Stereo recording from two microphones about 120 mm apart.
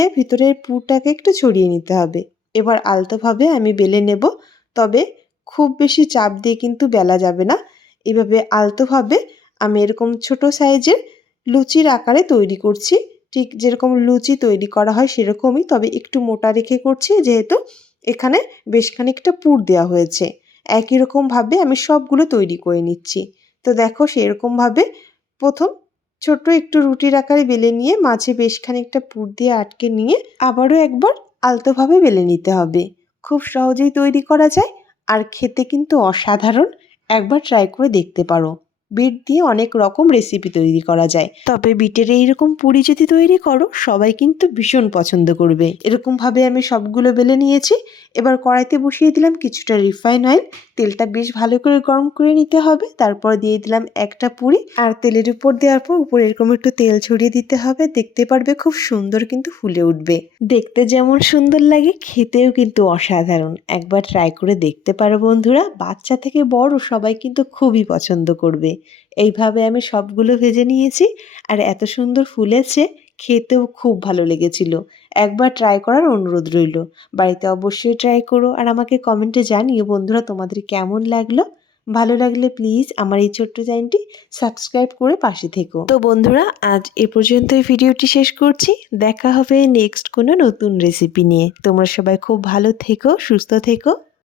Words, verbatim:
ভিতরের পুরটাকে একটু ছড়িয়ে নিতে হবে। এবার আলতোভাবে আমি বেলে নেব, তবে খুব বেশি চাপ দিয়ে কিন্তু বেলা যাবে না। এভাবে আলতোভাবে আমি এরকম ছোট সাইজের লুচির আকারে তৈরি করছি, ঠিক যেরকম লুচি তৈরি করা হয় সেরকমই, তবে একটু মোটা রেখে করছি যেহেতু এখানে বেশ খানিকটা পুর দেওয়া হয়েছে। একই রকমভাবে আমি সবগুলো তৈরি করে নিচ্ছি। তো দেখো সেরকমভাবে প্রথম ছোট একটু রুটির আকারে বেলে নিয়ে মাঝে বেশ খানিকটা পুর দিয়ে আটকে নিয়ে আবারও একবার আলতোভাবে বেলে নিতে হবে। খুব সহজেই তৈরি করা যায় আর খেতে কিন্তু অসাধারণ। একবার ট্রাই করে দেখতে পারো। বিট দিয়ে অনেক রকম রেসিপি তৈরি করা যায়, তবে বিটের এইরকম পুরি যদি তৈরি করো সবাই কিন্তু ভীষণ পছন্দ করবে। এরকমভাবে আমি সবগুলো বেলে নিয়েছি। এবার কড়াইতে বসিয়ে দিলাম কিছুটা রিফাইন অয়েল। তেলটা বেশ ভালো করে গরম করে নিতে হবে। তারপর দিয়ে দিলাম একটা পুরি, আর তেলের উপর দেওয়ার পর উপরে এরকম একটু তেল ছড়িয়ে দিতে হবে। দেখতে পারবে খুব সুন্দর কিন্তু ফুলে উঠবে। দেখতে যেমন সুন্দর লাগে খেতেও কিন্তু অসাধারণ। একবার ট্রাই করে দেখতে পারো বন্ধুরা। বাচ্চা থেকে বড় সবাই কিন্তু খুবই পছন্দ করবে। এইভাবে আমি সবগুলো ভেজে নিয়েছি আর এত সুন্দর ফুলেছে, খেতেও খুব ভালো লেগেছিল। একবার ট্রাই করার অনুরোধ রইল। বাড়িতে অবশ্যই ট্রাই করো আর আমাকে কমেন্টে জানিও বন্ধুরা তোমাদের কেমন লাগলো। ভালো লাগলে প্লিজ আমার এই ছোট্ট চ্যানেলটি সাবস্ক্রাইব করে পাশে থেকো। তো বন্ধুরা আজ এ পর্যন্তই ভিডিওটি শেষ করছি। দেখা হবে নেক্সট কোনো নতুন রেসিপি নিয়ে। তোমরা সবাই খুব ভালো থেকো, সুস্থ থেকো।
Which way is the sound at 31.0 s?
30° left (ahead or behind).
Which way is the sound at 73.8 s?
45° left (ahead or behind).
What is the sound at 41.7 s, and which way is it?
Speech, 90° left.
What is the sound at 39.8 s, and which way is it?
Speech, 60° left (ahead or behind).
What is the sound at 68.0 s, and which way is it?
Speech, 70° left (ahead or behind).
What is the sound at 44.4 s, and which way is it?
Speech, 65° left (ahead or behind).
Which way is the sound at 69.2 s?
45° left (ahead or behind).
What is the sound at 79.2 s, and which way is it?
A woman's voice, 40° left (ahead or behind).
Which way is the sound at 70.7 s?
75° left (ahead or behind).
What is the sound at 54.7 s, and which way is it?
Speech, 40° left (ahead or behind).